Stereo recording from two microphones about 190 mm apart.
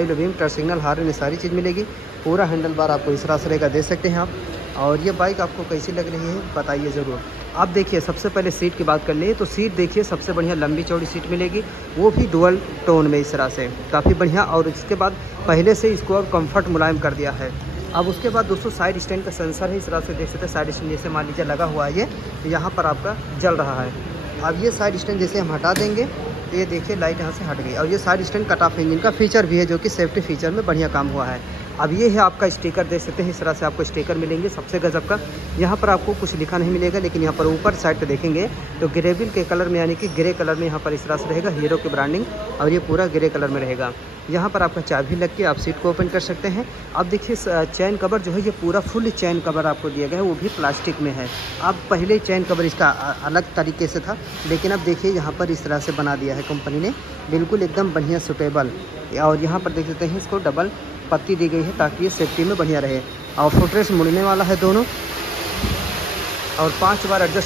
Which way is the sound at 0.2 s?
10° right (ahead or behind).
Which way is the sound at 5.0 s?
15° right (ahead or behind).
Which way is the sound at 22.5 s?
15° right (ahead or behind).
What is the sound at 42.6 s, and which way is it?
Speech, 20° right (ahead or behind).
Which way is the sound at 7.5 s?
10° right (ahead or behind).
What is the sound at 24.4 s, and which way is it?
Speech, 20° right (ahead or behind).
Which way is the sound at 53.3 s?
25° right (ahead or behind).